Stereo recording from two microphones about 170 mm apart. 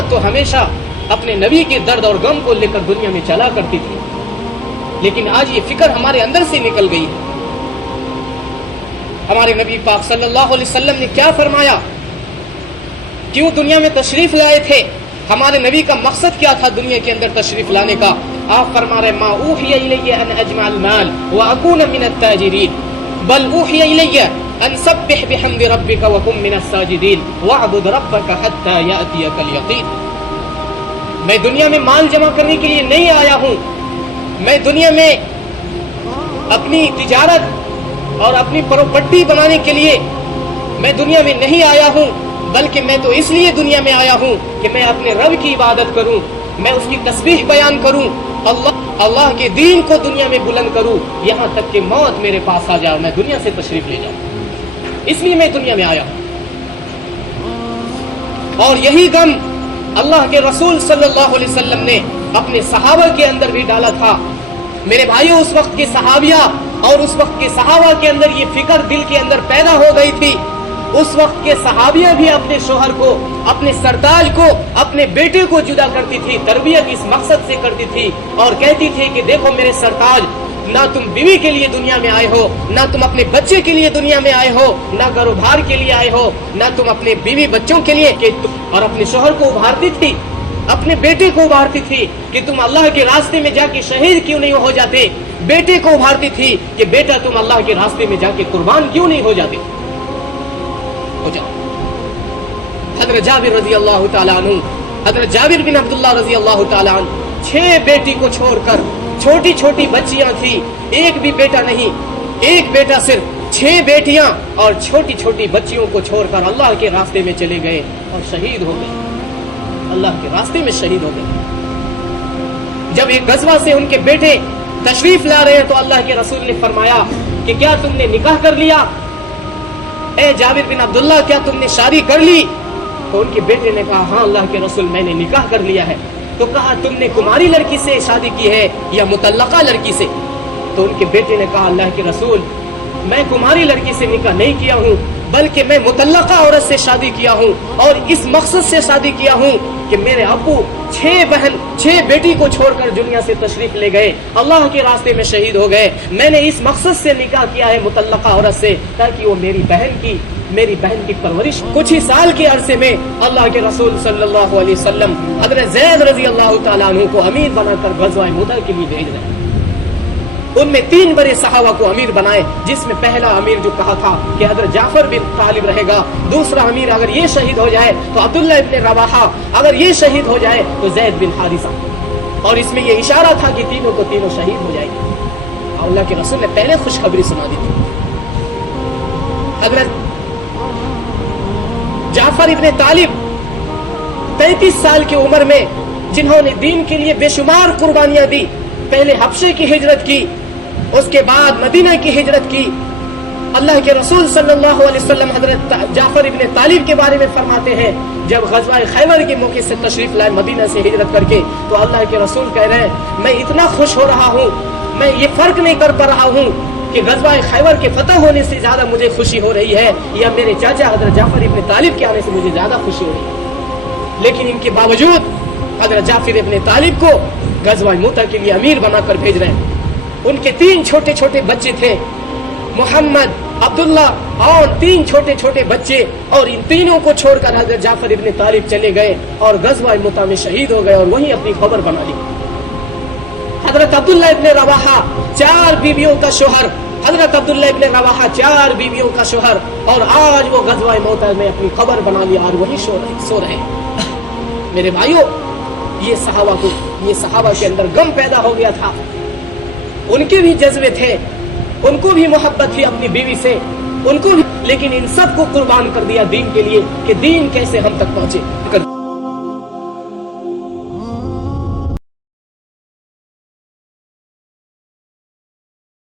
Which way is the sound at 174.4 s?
50° right (ahead or behind).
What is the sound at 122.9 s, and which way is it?
A man's voice, 60° right (ahead or behind).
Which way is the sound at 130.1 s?
55° right (ahead or behind).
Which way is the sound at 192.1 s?
50° right (ahead or behind).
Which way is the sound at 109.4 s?
50° right (ahead or behind).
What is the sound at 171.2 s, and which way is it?
A man's voice, 55° right (ahead or behind).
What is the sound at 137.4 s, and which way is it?
A man's voice, 50° right (ahead or behind).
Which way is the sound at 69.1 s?
55° right (ahead or behind).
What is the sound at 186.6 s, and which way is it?
Speech, 50° right (ahead or behind).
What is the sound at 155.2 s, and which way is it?
A man's voice, 55° right (ahead or behind).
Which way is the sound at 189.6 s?
50° right (ahead or behind).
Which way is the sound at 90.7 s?
60° right (ahead or behind).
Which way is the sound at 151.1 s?
60° right (ahead or behind).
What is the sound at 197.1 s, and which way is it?
Speech, 50° right (ahead or behind).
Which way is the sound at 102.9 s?
55° right (ahead or behind).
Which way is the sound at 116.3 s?
55° right (ahead or behind).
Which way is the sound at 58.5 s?
50° right (ahead or behind).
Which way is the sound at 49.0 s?
45° right (ahead or behind).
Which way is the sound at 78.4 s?
45° right (ahead or behind).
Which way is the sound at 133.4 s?
50° right (ahead or behind).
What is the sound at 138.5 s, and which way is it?
A man's voice, 50° right (ahead or behind).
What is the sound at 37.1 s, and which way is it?
A man's voice, 45° right (ahead or behind).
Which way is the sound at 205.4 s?
50° right (ahead or behind).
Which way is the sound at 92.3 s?
45° right (ahead or behind).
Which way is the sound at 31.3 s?
45° right (ahead or behind).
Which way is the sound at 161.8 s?
50° right (ahead or behind).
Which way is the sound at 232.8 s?
50° right (ahead or behind).